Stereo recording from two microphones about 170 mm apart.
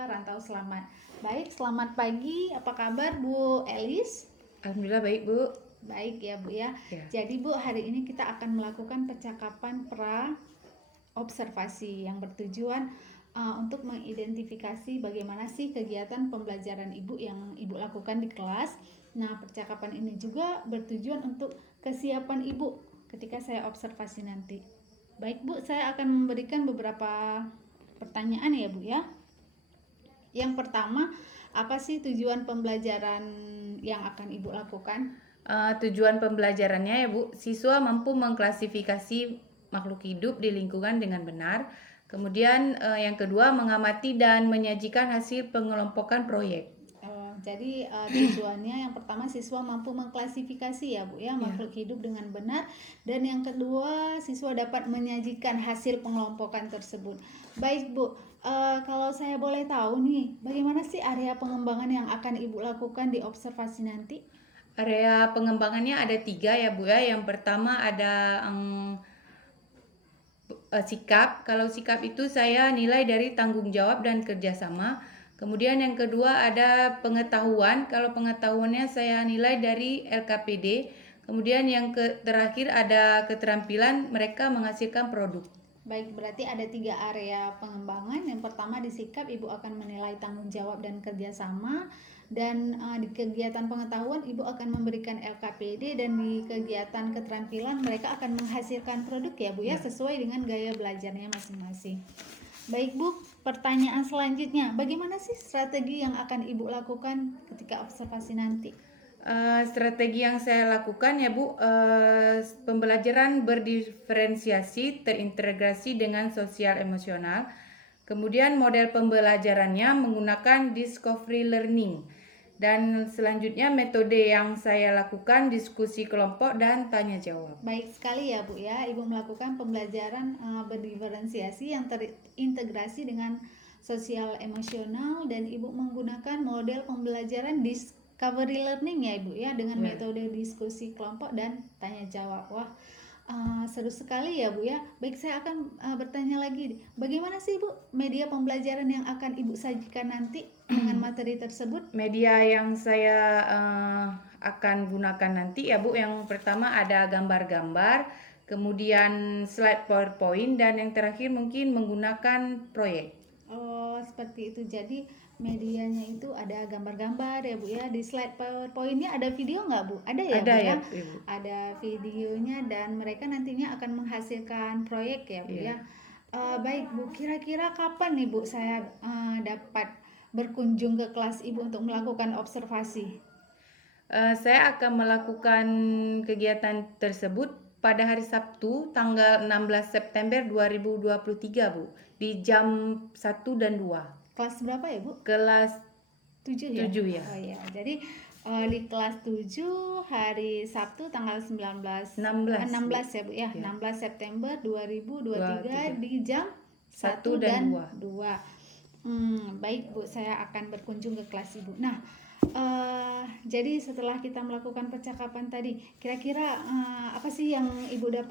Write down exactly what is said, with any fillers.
Rantau Selamat. Baik, selamat pagi. Apa kabar Bu Elis? Alhamdulillah baik Bu. Baik ya Bu ya. ya. Jadi Bu, hari ini kita akan melakukan percakapan pra observasi yang bertujuan uh, untuk mengidentifikasi bagaimana sih kegiatan pembelajaran Ibu yang Ibu lakukan di kelas. Nah, percakapan ini juga bertujuan untuk kesiapan Ibu ketika saya observasi nanti. Baik Bu, saya akan memberikan beberapa pertanyaan ya Bu ya. Yang pertama, apa sih tujuan pembelajaran yang akan Ibu lakukan? Uh, tujuan pembelajarannya ya Bu, siswa mampu mengklasifikasi makhluk hidup di lingkungan dengan benar. Kemudian uh, yang kedua, mengamati dan menyajikan hasil pengelompokan proyek. Uh, jadi uh, tujuannya yang pertama, siswa mampu mengklasifikasi ya Bu ya, makhluk ya. hidup dengan benar. Dan yang kedua, siswa dapat menyajikan hasil pengelompokan tersebut. Baik Bu, Uh, kalau saya boleh tahu nih, bagaimana sih area pengembangan yang akan Ibu lakukan di observasi nanti? Area pengembangannya ada tiga ya Bu ya. Yang pertama ada um, uh, sikap. Kalau sikap itu saya nilai dari tanggung jawab dan kerjasama. Kemudian yang kedua ada pengetahuan. Kalau pengetahuannya saya nilai dari L K P D. Kemudian yang ke terakhir ada keterampilan, mereka menghasilkan produk. Baik, berarti ada tiga area pengembangan. Yang pertama di sikap, Ibu akan menilai tanggung jawab dan kerjasama. Dan uh, di kegiatan pengetahuan, Ibu akan memberikan L K P D. Dan di kegiatan keterampilan, mereka akan menghasilkan produk ya Bu ya, sesuai dengan gaya belajarnya masing-masing. Baik Bu, pertanyaan selanjutnya, bagaimana sih strategi yang akan Ibu lakukan ketika observasi nanti? Uh, strategi yang saya lakukan ya Bu, uh, pembelajaran berdiferensiasi terintegrasi dengan sosial emosional. Kemudian model pembelajarannya menggunakan discovery learning. Dan selanjutnya metode yang saya lakukan diskusi kelompok dan tanya jawab. Baik sekali ya Bu ya, Ibu melakukan pembelajaran uh, berdiferensiasi yang terintegrasi dengan sosial emosional dan Ibu menggunakan model pembelajaran discovery Discovery learning ya Ibu ya, dengan yeah. metode diskusi kelompok dan tanya jawab. Wah, uh, seru sekali ya Bu ya. Baik, saya akan uh, bertanya lagi, bagaimana sih Bu media pembelajaran yang akan Ibu sajikan nanti dengan materi tersebut? Media yang saya uh, akan gunakan nanti ya Bu, yang pertama ada gambar-gambar, kemudian slide PowerPoint, dan yang terakhir mungkin menggunakan proyek. Oh, seperti itu. Jadi medianya itu ada gambar-gambar ya Bu ya. Di slide PowerPoint-nya ada video nggak Bu? Ada ya ada Bu ya? ya Ada videonya dan mereka nantinya akan menghasilkan proyek ya Bu yeah. ya. Uh, baik Bu, kira-kira kapan nih Bu saya uh, dapat berkunjung ke kelas Ibu untuk melakukan observasi? Uh, saya akan melakukan kegiatan tersebut pada hari Sabtu tanggal enam belas September dua ribu dua puluh tiga Bu, di jam satu dan dua. Kelas berapa ya Bu? Kelas tujuh ya? tujuh ya. Oh ya, jadi uh, di kelas tujuh hari Sabtu tanggal sembilan belas enam belas, enam belas ya Bu ya, ya. enam belas September dua ribu dua puluh tiga di jam satu dan dua. Hmm, baik Bu, saya akan berkunjung ke kelas Ibu. Nah, uh, jadi setelah kita melakukan percakapan tadi, kira-kira uh, apa sih yang Ibu dapat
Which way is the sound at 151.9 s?
60° left (ahead or behind).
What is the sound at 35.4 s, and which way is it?
A woman's voice, 60° left (ahead or behind).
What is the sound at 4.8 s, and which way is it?
A woman's voice, 65° left (ahead or behind).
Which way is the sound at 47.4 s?
45° right (ahead or behind).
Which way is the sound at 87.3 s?
45° right (ahead or behind).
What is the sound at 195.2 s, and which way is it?
A woman's voice, 50° left (ahead or behind).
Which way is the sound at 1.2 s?
40° right (ahead or behind).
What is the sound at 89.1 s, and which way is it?
A woman's voice, 45° right (ahead or behind).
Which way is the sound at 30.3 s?
45° right (ahead or behind).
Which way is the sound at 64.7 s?
60° left (ahead or behind).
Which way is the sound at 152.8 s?
65° left (ahead or behind).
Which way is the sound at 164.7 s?
50° right (ahead or behind).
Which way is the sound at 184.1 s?
50° left (ahead or behind).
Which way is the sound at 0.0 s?
50° right (ahead or behind).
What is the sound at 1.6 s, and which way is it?
A woman's voice, 25° right (ahead or behind).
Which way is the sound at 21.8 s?
40° right (ahead or behind).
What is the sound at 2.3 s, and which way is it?
A woman's voice, 40° right (ahead or behind).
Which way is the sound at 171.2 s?
50° right (ahead or behind).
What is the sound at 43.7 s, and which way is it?
A woman's voice, 60° left (ahead or behind).